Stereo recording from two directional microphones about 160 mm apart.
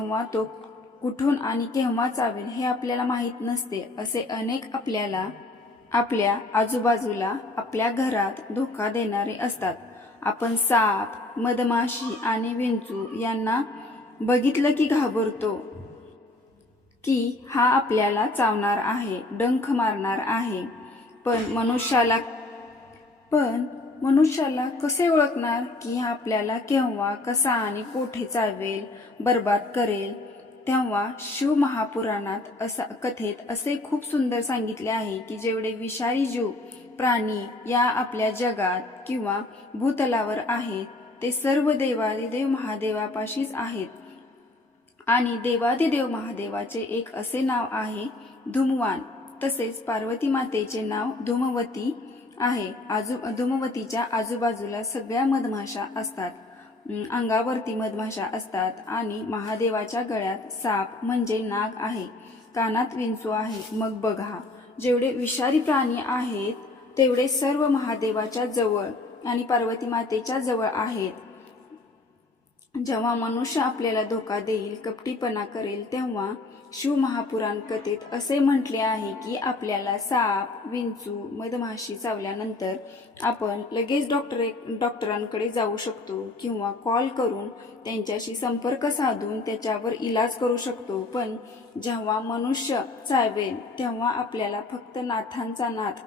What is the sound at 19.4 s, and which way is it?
A woman's voice, 15° left (ahead or behind).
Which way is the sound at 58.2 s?
15° left (ahead or behind).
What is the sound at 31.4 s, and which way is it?
A woman's voice, 20° left (ahead or behind).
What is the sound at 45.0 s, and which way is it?
A woman's voice, 15° left (ahead or behind).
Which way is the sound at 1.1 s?
20° left (ahead or behind).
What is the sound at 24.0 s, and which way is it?
A woman's voice, 20° left (ahead or behind).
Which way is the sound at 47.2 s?
15° left (ahead or behind).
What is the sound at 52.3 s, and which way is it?
A woman's voice, 20° left (ahead or behind).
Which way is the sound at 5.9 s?
15° left (ahead or behind).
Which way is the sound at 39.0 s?
15° left (ahead or behind).